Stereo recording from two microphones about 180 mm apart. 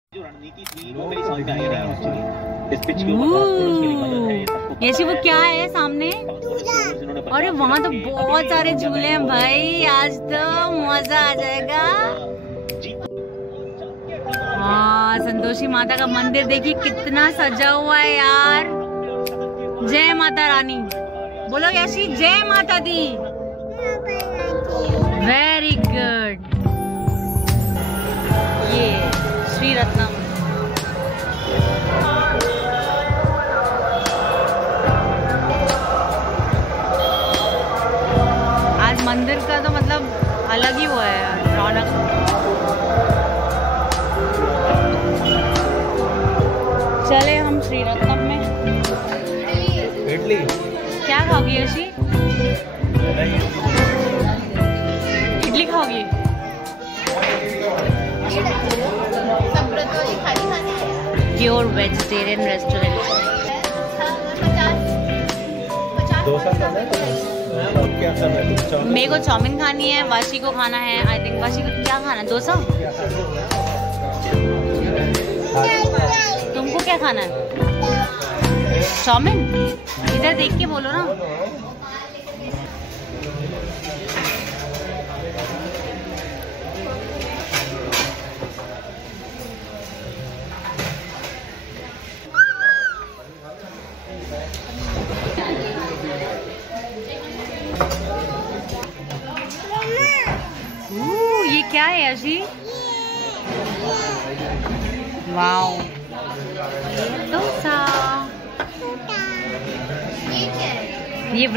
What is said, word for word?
जो रणनीति थी वो मेरी समझ में आई नहीं एक्चुअली। इस पिच के ऊपर ये वो क्या है सामने? अरे वहाँ तो बहुत सारे झूले हैं भाई, आज तो मजा आ जाएगा। हाँ, संतोषी माता का मंदिर देखिए कितना सजा हुआ है यार। जय माता रानी बोलो यशी, जय माता दी। Very good. ये श्री रत्नम आज मंदिर का तो मतलब अलग ही हुआ है यार, रौनक। चले हम श्री रत्नम में। इडली क्या खाओगी Yeshi? Idli खाओगी? Pure vegetarian restaurant. मेरे को चाउमीन खानी है, वाशी को खाना है। आई थिंक वाशी को क्या खाना? डोसा। तुमको क्या खाना है? चाउमीन। इधर देख के बोलो ना। ये क्या है अजी? वाओ, डोसा। ये क्या है? ये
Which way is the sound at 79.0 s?
5° left (ahead or behind).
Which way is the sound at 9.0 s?
15° left (ahead or behind).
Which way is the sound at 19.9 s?
20° left (ahead or behind).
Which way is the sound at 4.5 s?
20° left (ahead or behind).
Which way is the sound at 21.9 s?
Centre (ahead or behind).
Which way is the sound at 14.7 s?
20° left (ahead or behind).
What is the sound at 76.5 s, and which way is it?
Children playing, centre (ahead or behind).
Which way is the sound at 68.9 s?
Centre (ahead or behind).